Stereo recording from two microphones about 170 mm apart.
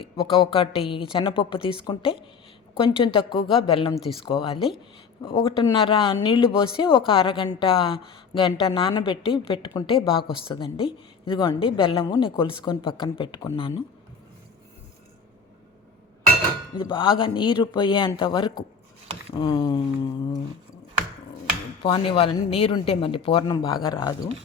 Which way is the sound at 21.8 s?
30° left (ahead or behind).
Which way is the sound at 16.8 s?
30° left (ahead or behind).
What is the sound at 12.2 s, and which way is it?
Speech, 30° left (ahead or behind).